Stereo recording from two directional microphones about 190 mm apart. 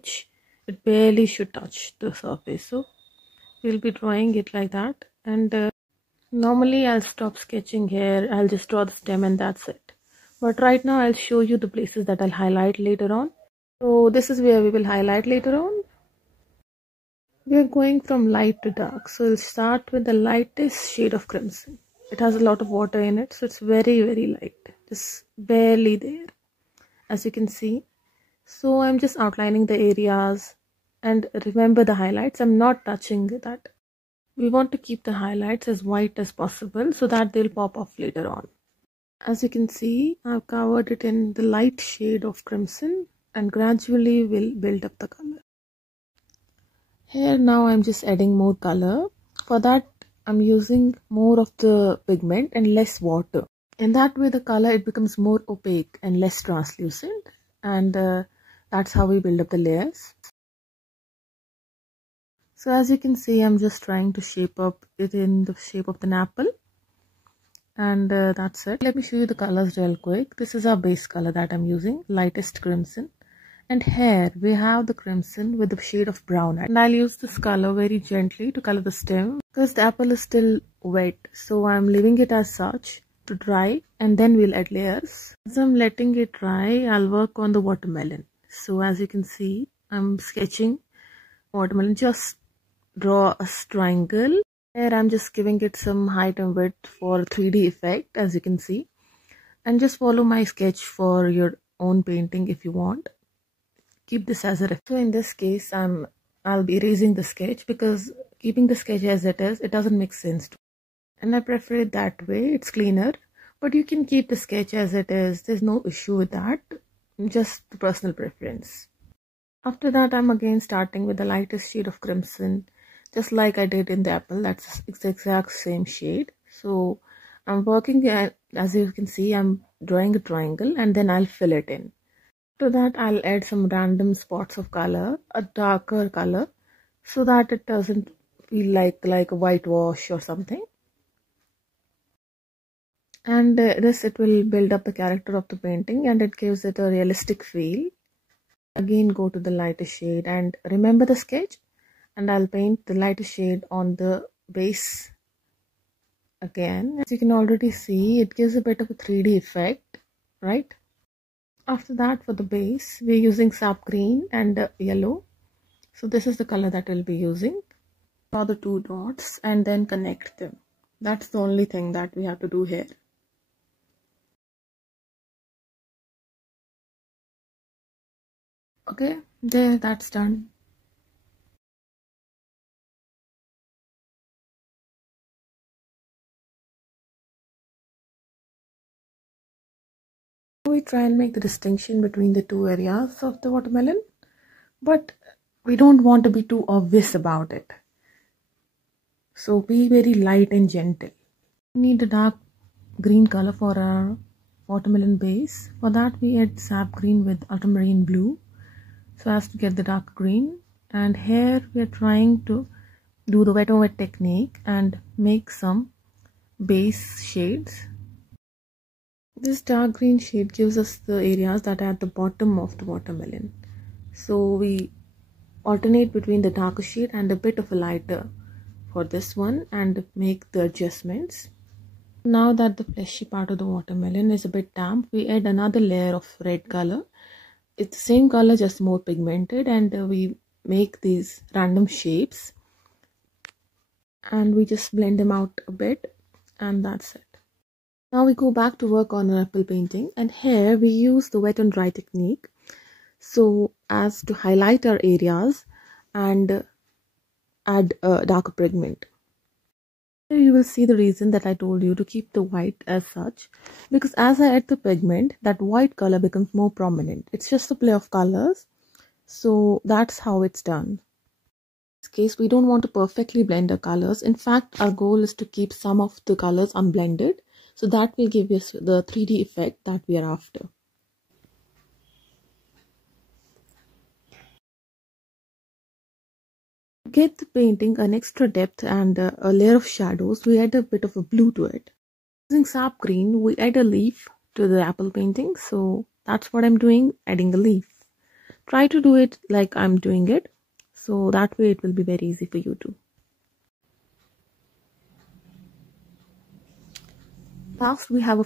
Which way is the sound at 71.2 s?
20° left (ahead or behind).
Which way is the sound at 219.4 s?
15° left (ahead or behind).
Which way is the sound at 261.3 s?
10° left (ahead or behind).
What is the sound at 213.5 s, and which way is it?
Speech, 15° left (ahead or behind).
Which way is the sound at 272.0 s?
25° left (ahead or behind).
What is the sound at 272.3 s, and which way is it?
Speech, 25° left (ahead or behind).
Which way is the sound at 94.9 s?
10° left (ahead or behind).